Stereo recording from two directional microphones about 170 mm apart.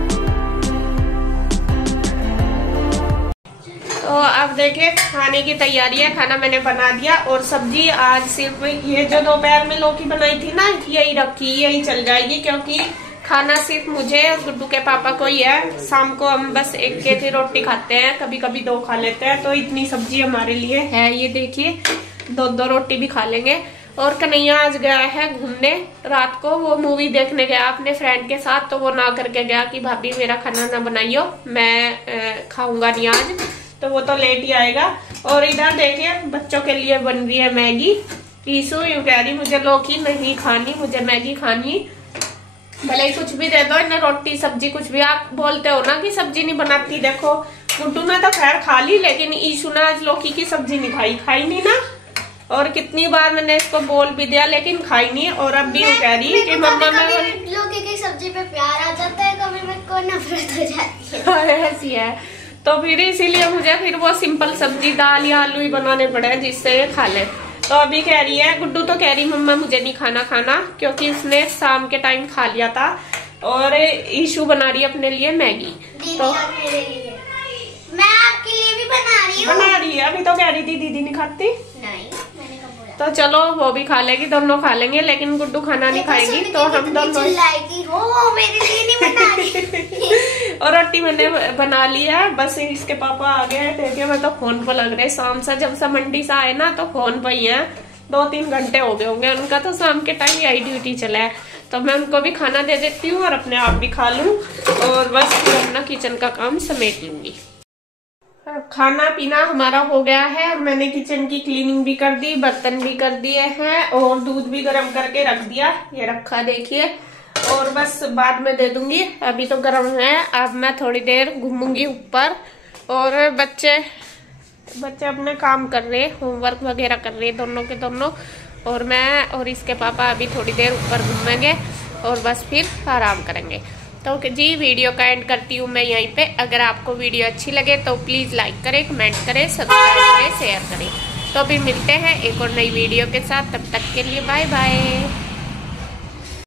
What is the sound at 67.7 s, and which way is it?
A woman's voice, centre (ahead or behind).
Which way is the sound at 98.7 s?
10° left (ahead or behind).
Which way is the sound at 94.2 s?
15° left (ahead or behind).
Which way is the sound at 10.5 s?
5° left (ahead or behind).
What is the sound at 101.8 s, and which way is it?
A woman's voice, 10° left (ahead or behind).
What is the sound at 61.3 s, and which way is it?
A woman's voice, 15° left (ahead or behind).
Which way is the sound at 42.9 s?
Centre (ahead or behind).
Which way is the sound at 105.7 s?
5° left (ahead or behind).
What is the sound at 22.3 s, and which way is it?
A woman's voice, 5° left (ahead or behind).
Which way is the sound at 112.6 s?
15° left (ahead or behind).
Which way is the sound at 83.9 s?
10° left (ahead or behind).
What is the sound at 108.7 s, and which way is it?
A woman's voice, 5° left (ahead or behind).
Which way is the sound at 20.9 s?
20° left (ahead or behind).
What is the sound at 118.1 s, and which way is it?
A woman's voice, 10° left (ahead or behind).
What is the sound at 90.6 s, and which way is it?
A woman's voice, 10° left (ahead or behind).